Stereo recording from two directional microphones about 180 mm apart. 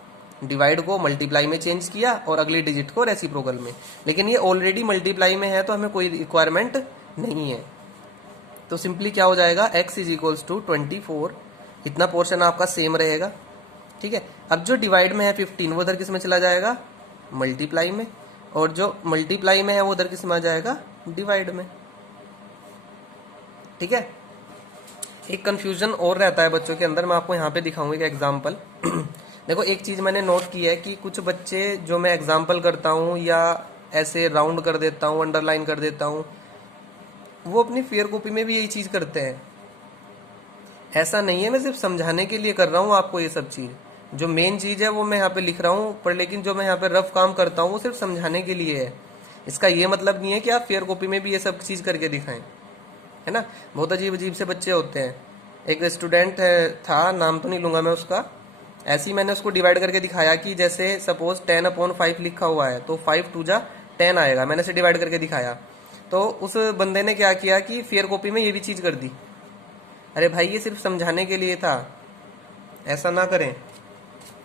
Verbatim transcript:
Divide को multiply में change किया और अगली डिजिट को रेसिप्रोकल में, लेकिन ये ऑलरेडी मल्टीप्लाई में है तो हमें कोई रिक्वायरमेंट नहीं है। तो सिंपली क्या हो जाएगा, x is equals to twenty four, इतना पोर्शन आपका सेम रहेगा। ठीक है, अब जो डिवाइड में है फिफ्टीन वो उधर किस में चला जाएगा, मल्टीप्लाई में, और जो मल्टीप्लाई में है वो उधर किस में आ जाएगा, डिवाइड में। ठीक है, एक कंफ्यूजन और रहता है बच्चों के अंदर, मैं आपको यहाँ पे दिखाऊंगा एक एग्जाम्पल। देखो एक चीज मैंने नोट की है कि कुछ बच्चे जो मैं एग्जाम्पल करता हूँ या ऐसे राउंड कर देता हूँ, अंडरलाइन कर देता हूँ, वो अपनी फेयर कॉपी में भी यही चीज करते हैं। ऐसा नहीं है, मैं सिर्फ समझाने के लिए कर रहा हूँ आपको ये सब चीज। जो मेन चीज है वो मैं यहाँ पे लिख रहा हूँ, पर लेकिन जो मैं यहाँ पे रफ काम करता हूँ वो सिर्फ समझाने के लिए है। इसका ये मतलब नहीं है कि आप फेयर कॉपी में भी ये सब चीज करके दिखाएं, है ना। बहुत अजीब अजीब से बच्चे होते हैं। एक स्टूडेंट था, नाम तो नहीं लूंगा मैं उसका, ऐसे ही मैंने उसको डिवाइड करके दिखाया कि जैसे सपोज टेन अपॉन फाइव लिखा हुआ है तो फाइव टू जा टेन आएगा, मैंने इसे डिवाइड करके दिखाया। तो उस बंदे ने क्या किया कि फेयर कॉपी में ये भी चीज कर दी। अरे भाई ये सिर्फ समझाने के लिए था, ऐसा ना करें।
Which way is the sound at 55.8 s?
15° right (ahead or behind).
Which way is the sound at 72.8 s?
20° right (ahead or behind).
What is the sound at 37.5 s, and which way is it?
A man's voice, 15° right (ahead or behind).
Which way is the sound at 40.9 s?
15° right (ahead or behind).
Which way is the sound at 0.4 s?
20° right (ahead or behind).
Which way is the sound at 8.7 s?
20° right (ahead or behind).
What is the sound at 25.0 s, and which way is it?
Speech, 10° right (ahead or behind).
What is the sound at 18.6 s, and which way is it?
Speech, 20° right (ahead or behind).